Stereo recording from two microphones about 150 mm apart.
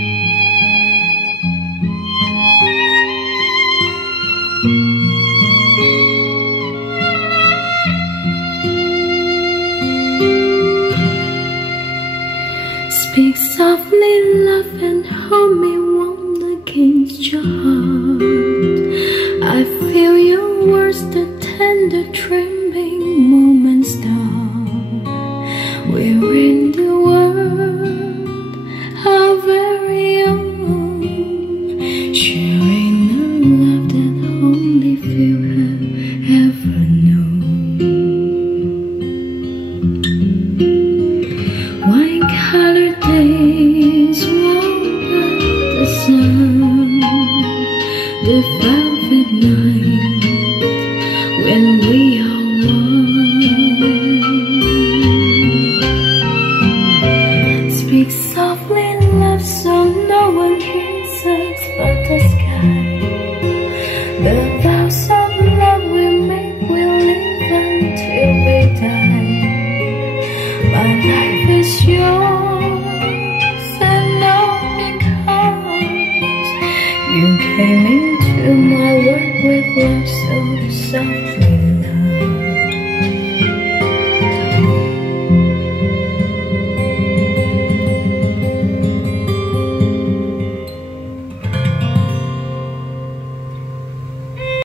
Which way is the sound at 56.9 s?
35° left (ahead or behind).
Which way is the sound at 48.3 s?
30° left (ahead or behind).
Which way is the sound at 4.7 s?
35° left (ahead or behind).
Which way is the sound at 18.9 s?
40° left (ahead or behind).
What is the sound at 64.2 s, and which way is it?
Music, 50° left (ahead or behind).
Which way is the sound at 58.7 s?
40° left (ahead or behind).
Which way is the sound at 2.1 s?
35° left (ahead or behind).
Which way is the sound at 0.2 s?
35° left (ahead or behind).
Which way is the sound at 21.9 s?
35° left (ahead or behind).